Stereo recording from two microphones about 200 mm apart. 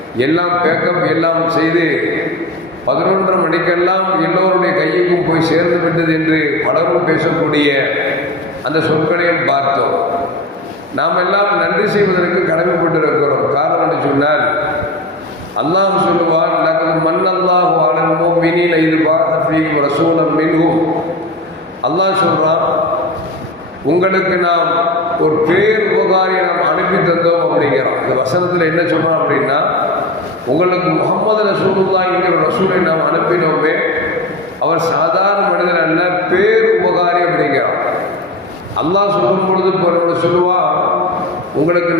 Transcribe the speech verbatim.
எல்லாம் பேக்கப் எல்லாம் செய்து பதினொன்றரை மணிக்கெல்லாம் எல்லோருடைய கையுக்கும் போய் சேர்ந்து விட்டது என்று பலரும் பேசக்கூடிய அந்த சொற்களையும் பார்த்தோம். நாம் எல்லாம் நன்றி செய்வதற்கு கடமைப்பட்டிருக்கிறோம். காரணம் என்று சொன்னால் அல்லாஹ் சொல்லுவான், மன்னல்லாஹு அலல் முஃமினீன இத் பஅஸ ஃபீஹிம் ரசூலன் மின்ஹும். அல்லாஹ் சொல்றான், உங்களுக்கு நாம் ஒரு பேர் உபகாரியை நாம் அனுப்பி தந்தோம் அப்படிங்கிறோம். இந்த வசனத்தில் என்ன சொல்றோம் அப்படின்னா, உங்களுக்கு முஹம்மது ரசூலுல்லாஹ் என்கிற ரசூலை நாம் அனுப்பினோமே, அவர் சாதாரண மனிதர் அல்ல, பேர் உபகாரி அப்படிங்கிறார். அல்லாஹ் சொல்லும் பொழுது சொல்லுவா, உங்களுக்கு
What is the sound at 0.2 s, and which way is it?
A man's voice, 60° right (ahead or behind).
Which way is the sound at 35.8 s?
65° right (ahead or behind).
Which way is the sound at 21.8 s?
65° right (ahead or behind).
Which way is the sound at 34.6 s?
65° right (ahead or behind).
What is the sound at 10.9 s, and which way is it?
A man's voice, 65° right (ahead or behind).